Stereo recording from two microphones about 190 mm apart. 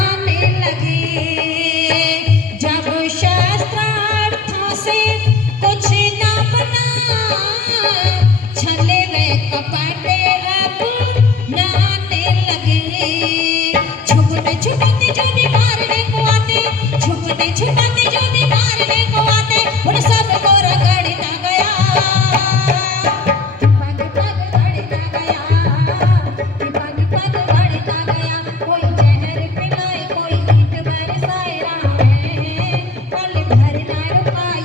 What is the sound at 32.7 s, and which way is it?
Music of bollywood, 35° right (ahead or behind).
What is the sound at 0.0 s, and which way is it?
Music, 50° right (ahead or behind).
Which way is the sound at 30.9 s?
40° right (ahead or behind).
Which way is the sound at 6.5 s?
45° right (ahead or behind).